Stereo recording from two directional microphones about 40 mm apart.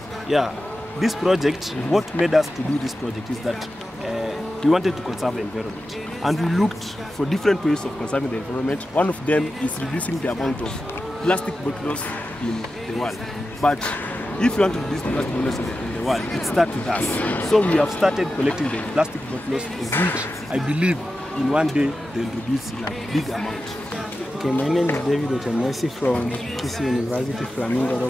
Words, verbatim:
Yeah, this project, mm-hmm. what made us to do this project is that uh, we wanted to conserve the environment. And we looked for different ways of conserving the environment. One of them is reducing the amount of plastic bottles in the world. But if you want to reduce the plastic bottles in the world, it starts with us. So we have started collecting the plastic bottles, of which I believe in one day they'll reduce in a big amount. Okay, my name is David Otemesi from Kisii University, Flamingo.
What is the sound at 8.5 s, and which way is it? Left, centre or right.
Speech, left.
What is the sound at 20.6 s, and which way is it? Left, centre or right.
Speech, right.